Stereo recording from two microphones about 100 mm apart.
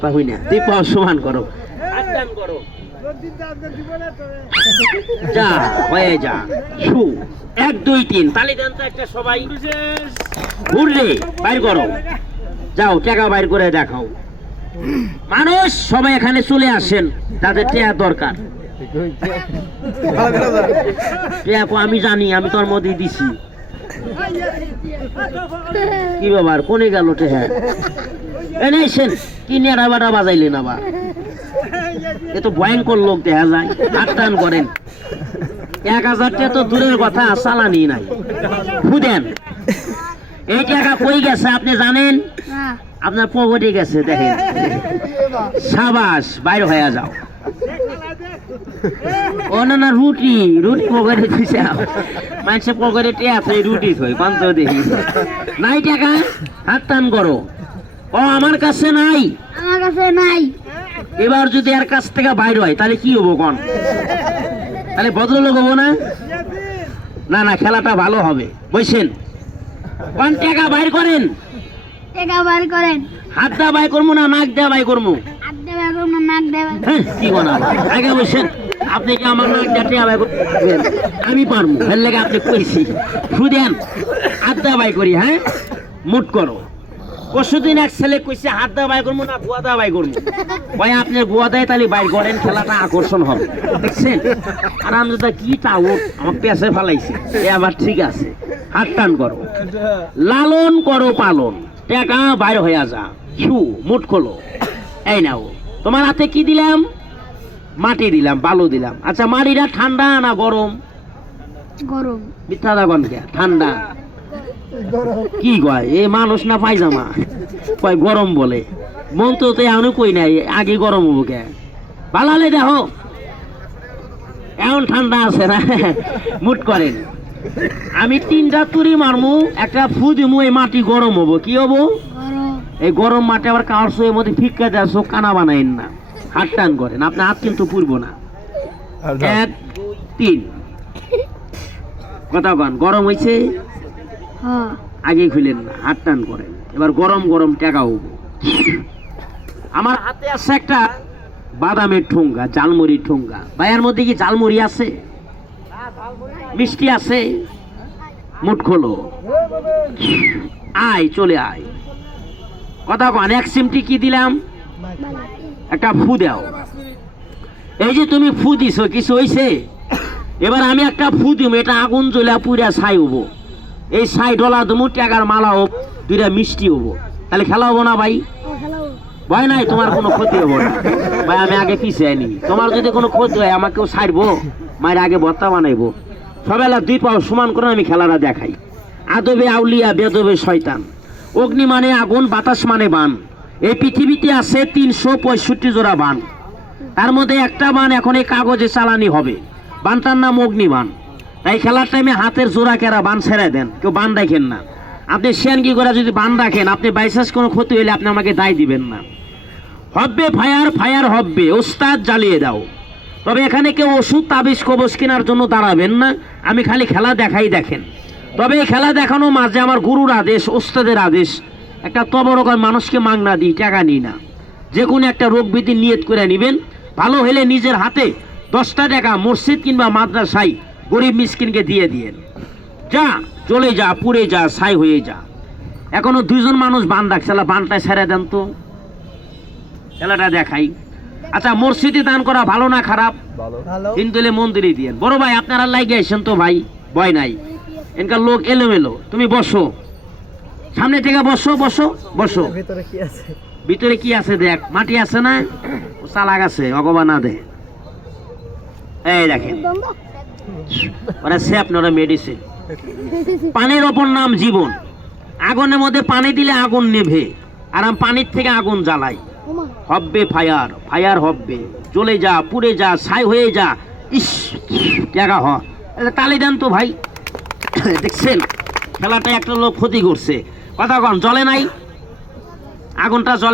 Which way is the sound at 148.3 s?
25° right (ahead or behind).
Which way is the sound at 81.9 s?
30° right (ahead or behind).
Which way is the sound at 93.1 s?
30° right (ahead or behind).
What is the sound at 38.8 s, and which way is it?
Speech, 5° right (ahead or behind).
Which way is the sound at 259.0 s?
15° right (ahead or behind).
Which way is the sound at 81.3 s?
40° right (ahead or behind).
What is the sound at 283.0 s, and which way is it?
A man's voice, 10° right (ahead or behind).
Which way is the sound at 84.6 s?
40° right (ahead or behind).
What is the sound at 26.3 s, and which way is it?
A man's voice, 20° right (ahead or behind).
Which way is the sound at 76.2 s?
15° right (ahead or behind).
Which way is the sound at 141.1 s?
90° right.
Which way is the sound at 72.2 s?
20° right (ahead or behind).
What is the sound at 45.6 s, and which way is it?
A man's voice, 25° right (ahead or behind).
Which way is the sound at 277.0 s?
20° left (ahead or behind).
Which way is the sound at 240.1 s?
15° right (ahead or behind).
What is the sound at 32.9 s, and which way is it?
A man's voice, 25° right (ahead or behind).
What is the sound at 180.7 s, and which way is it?
A man's voice, 5° right (ahead or behind).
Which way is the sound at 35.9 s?
35° right (ahead or behind).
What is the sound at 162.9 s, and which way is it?
A man's voice, 15° right (ahead or behind).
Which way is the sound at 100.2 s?
15° right (ahead or behind).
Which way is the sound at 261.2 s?
20° right (ahead or behind).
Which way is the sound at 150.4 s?
20° right (ahead or behind).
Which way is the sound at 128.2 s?
20° right (ahead or behind).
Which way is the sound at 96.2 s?
30° right (ahead or behind).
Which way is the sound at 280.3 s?
5° right (ahead or behind).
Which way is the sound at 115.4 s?
15° right (ahead or behind).